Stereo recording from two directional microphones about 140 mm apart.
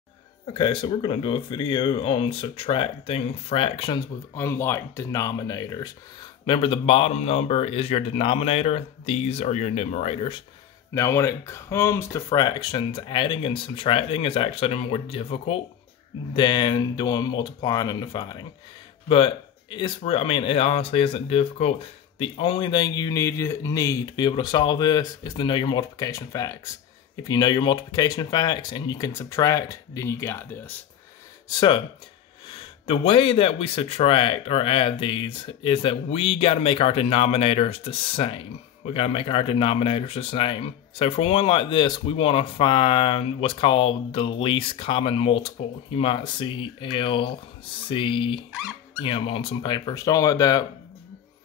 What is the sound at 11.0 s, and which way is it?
Speech, 20° left (ahead or behind).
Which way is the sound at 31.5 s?
35° left (ahead or behind).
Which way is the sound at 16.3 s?
30° left (ahead or behind).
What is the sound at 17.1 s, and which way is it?
Speech, 30° left (ahead or behind).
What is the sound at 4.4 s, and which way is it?
Speech, 20° left (ahead or behind).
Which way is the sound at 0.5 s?
35° left (ahead or behind).